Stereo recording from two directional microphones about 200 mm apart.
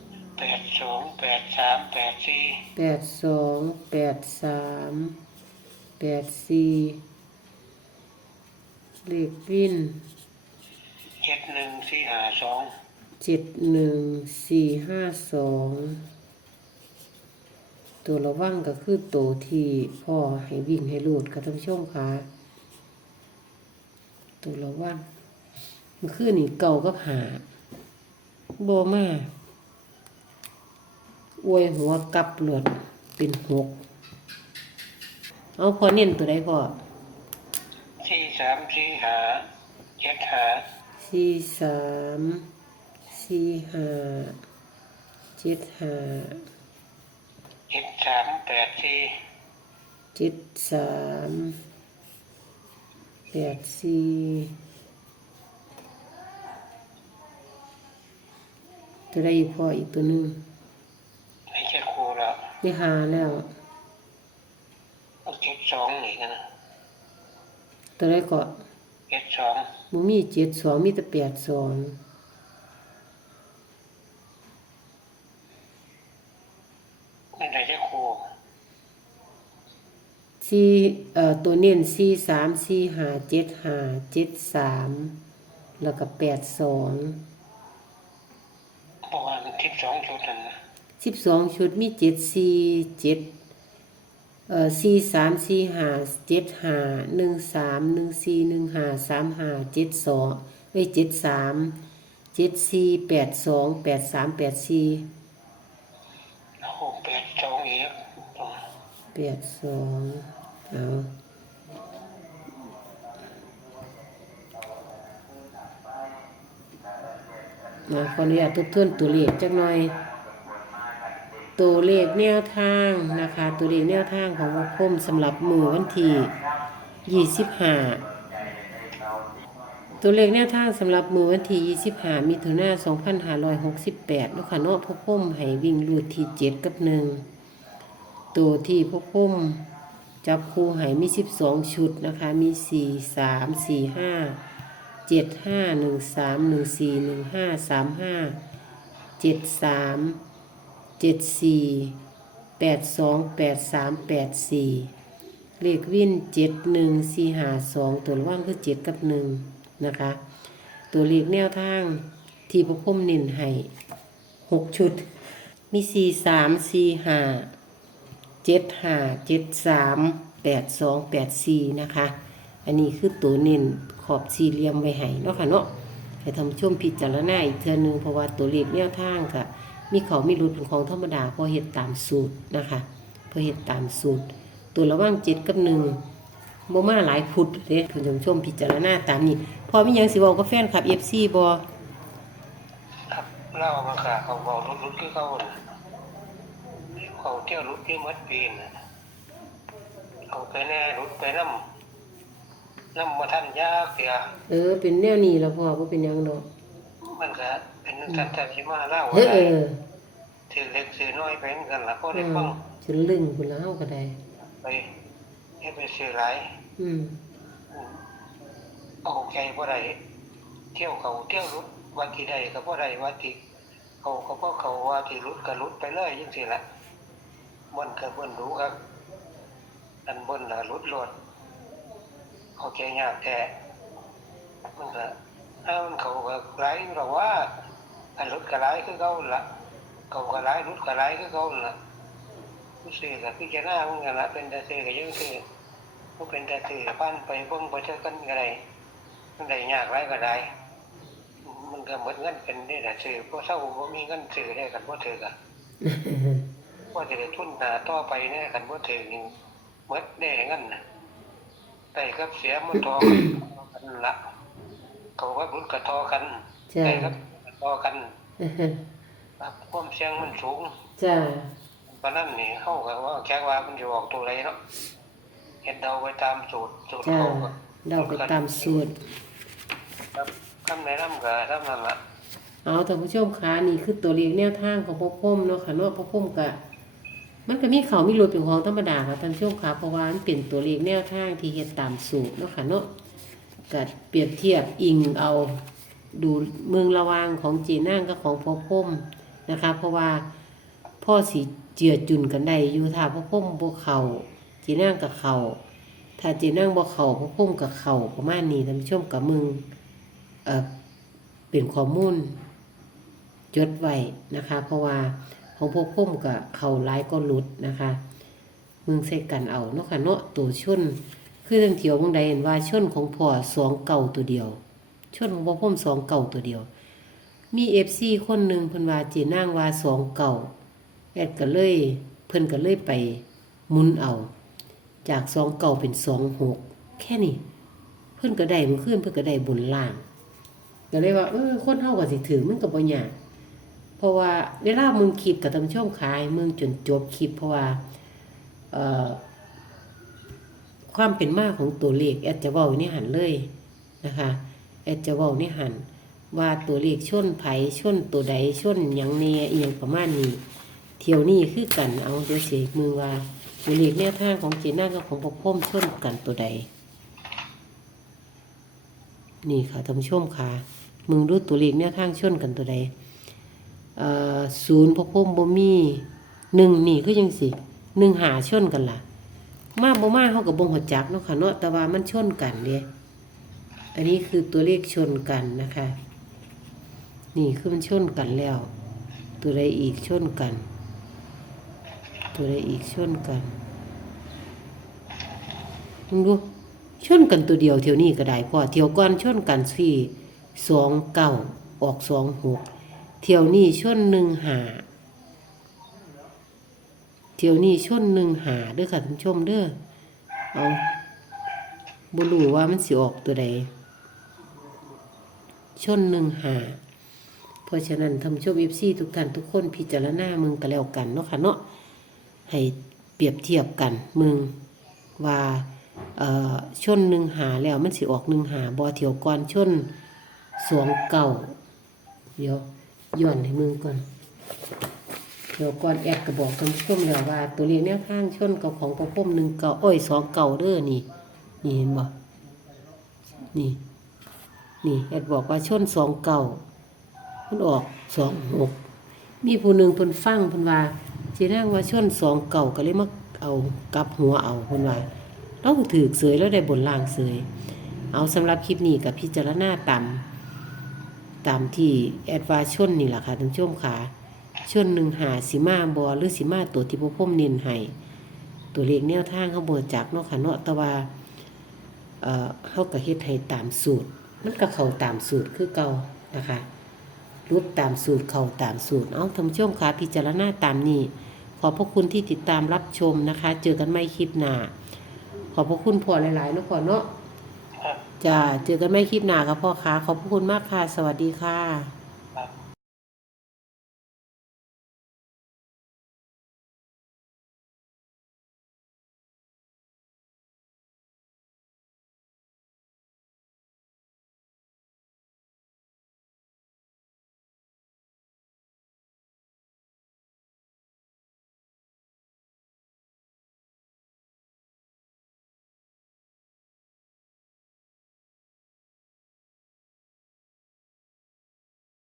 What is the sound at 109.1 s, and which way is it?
A woman's voice, 45° right (ahead or behind).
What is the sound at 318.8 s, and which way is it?
Speech, 40° right (ahead or behind).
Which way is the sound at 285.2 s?
40° right (ahead or behind).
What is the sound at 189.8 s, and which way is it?
A woman's voice, 35° right (ahead or behind).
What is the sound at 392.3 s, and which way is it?
A woman's voice, 40° right (ahead or behind).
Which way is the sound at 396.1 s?
40° right (ahead or behind).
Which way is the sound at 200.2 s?
10° right (ahead or behind).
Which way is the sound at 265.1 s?
15° right (ahead or behind).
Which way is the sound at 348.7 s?
40° right (ahead or behind).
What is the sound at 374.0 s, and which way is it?
Speech, 40° right (ahead or behind).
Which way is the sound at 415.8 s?
40° right (ahead or behind).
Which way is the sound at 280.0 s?
50° right (ahead or behind).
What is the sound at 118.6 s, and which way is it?
Speech, 45° right (ahead or behind).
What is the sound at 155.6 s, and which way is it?
A woman's voice, 40° right (ahead or behind).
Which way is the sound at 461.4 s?
35° right (ahead or behind).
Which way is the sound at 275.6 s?
10° right (ahead or behind).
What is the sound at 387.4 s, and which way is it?
A woman's voice, 40° right (ahead or behind).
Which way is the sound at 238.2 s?
15° right (ahead or behind).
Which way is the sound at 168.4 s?
30° right (ahead or behind).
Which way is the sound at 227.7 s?
10° right (ahead or behind).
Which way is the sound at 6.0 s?
50° right (ahead or behind).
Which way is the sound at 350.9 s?
40° right (ahead or behind).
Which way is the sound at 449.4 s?
45° right (ahead or behind).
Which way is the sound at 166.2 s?
35° right (ahead or behind).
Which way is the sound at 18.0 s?
50° right (ahead or behind).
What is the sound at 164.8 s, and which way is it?
A woman's voice, 40° right (ahead or behind).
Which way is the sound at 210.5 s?
10° right (ahead or behind).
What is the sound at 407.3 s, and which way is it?
Speech, 40° right (ahead or behind).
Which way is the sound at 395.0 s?
15° right (ahead or behind).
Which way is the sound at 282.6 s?
35° right (ahead or behind).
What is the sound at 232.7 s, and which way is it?
Speech, 10° right (ahead or behind).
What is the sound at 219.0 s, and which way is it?
Speech, 10° right (ahead or behind).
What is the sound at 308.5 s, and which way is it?
Speech, 40° right (ahead or behind).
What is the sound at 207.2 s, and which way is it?
Speech, 10° right (ahead or behind).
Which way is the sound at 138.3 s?
45° right (ahead or behind).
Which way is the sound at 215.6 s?
15° right (ahead or behind).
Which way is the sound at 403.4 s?
40° right (ahead or behind).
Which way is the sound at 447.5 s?
30° right (ahead or behind).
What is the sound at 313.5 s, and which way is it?
Speech, 40° right (ahead or behind).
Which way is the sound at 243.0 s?
10° right (ahead or behind).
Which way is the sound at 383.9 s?
45° right (ahead or behind).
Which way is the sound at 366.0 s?
30° right (ahead or behind).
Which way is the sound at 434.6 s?
45° right (ahead or behind).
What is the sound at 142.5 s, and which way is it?
A woman's voice, 45° right (ahead or behind).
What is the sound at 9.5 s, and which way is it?
Speech, 50° right (ahead or behind).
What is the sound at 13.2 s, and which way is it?
Speech, 50° right (ahead or behind).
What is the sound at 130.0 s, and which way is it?
A woman's voice, 40° right (ahead or behind).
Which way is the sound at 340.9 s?
40° right (ahead or behind).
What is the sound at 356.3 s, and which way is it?
Speech, 35° right (ahead or behind).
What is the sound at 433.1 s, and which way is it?
Speech, 30° right (ahead or behind).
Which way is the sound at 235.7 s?
10° right (ahead or behind).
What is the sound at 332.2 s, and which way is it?
Speech, 40° right (ahead or behind).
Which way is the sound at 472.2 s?
35° right (ahead or behind).